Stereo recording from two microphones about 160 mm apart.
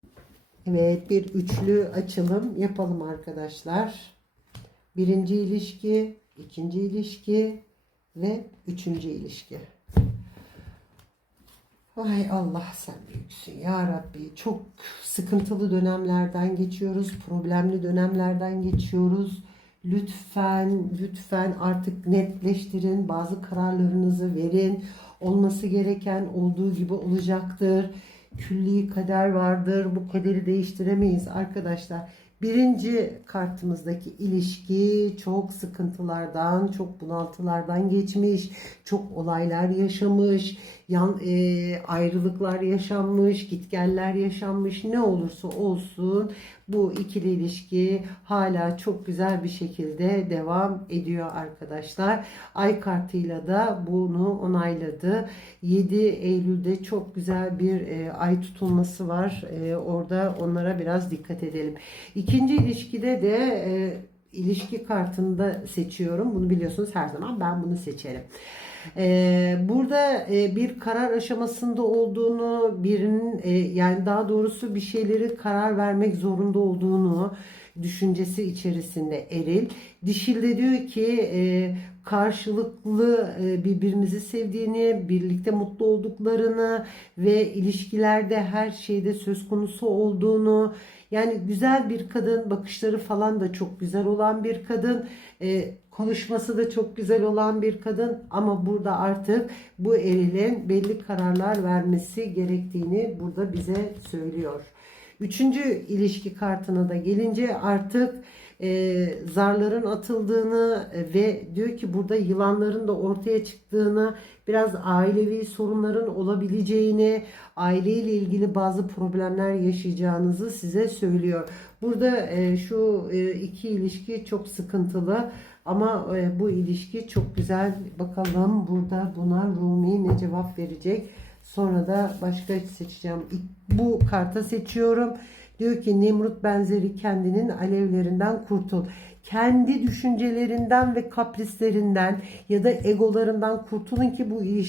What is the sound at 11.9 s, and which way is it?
Speech, 25° right (ahead or behind).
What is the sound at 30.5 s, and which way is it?
Speech, 20° right (ahead or behind).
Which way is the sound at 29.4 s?
20° right (ahead or behind).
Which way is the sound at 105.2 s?
10° right (ahead or behind).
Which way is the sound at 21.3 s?
25° right (ahead or behind).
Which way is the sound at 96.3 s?
10° right (ahead or behind).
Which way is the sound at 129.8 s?
20° right (ahead or behind).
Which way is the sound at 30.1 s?
Centre (ahead or behind).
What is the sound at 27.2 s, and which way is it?
A woman's voice, 35° right (ahead or behind).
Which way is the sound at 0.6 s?
25° right (ahead or behind).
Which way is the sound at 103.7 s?
15° right (ahead or behind).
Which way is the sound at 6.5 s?
30° right (ahead or behind).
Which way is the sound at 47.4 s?
10° right (ahead or behind).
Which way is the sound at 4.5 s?
30° right (ahead or behind).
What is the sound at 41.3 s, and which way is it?
Speech, 25° right (ahead or behind).